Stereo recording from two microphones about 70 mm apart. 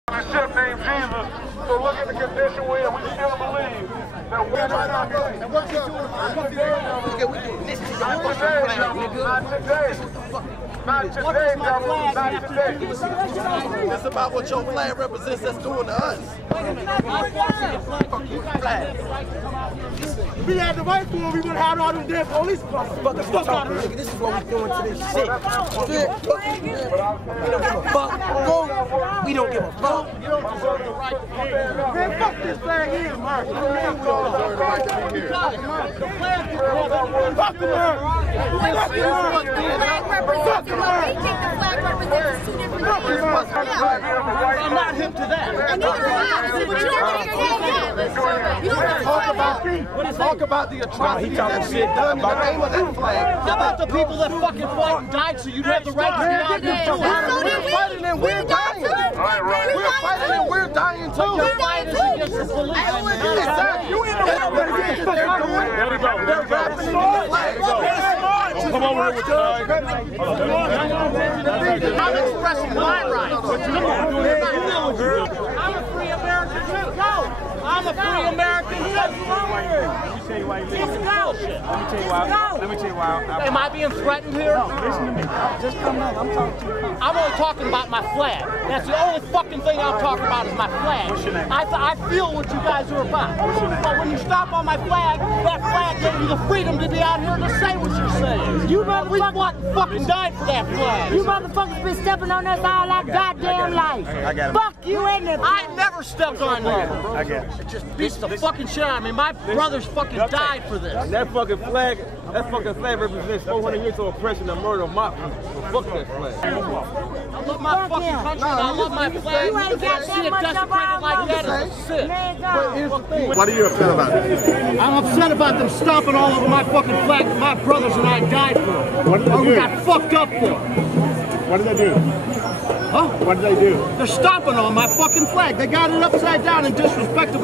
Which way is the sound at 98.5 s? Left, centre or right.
Right.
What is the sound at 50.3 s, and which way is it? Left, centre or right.
Speech, centre.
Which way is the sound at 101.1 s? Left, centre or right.
Right.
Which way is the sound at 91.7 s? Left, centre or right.
Centre.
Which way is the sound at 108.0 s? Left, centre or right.
Centre.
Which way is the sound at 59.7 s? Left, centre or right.
Centre.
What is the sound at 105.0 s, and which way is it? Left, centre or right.
A woman's voice, right.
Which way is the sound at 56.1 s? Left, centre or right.
Centre.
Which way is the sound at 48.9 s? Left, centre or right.
Centre.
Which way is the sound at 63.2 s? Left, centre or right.
Centre.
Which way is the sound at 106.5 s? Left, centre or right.
Centre.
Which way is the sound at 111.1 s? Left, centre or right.
Right.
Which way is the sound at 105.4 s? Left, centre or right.
Centre.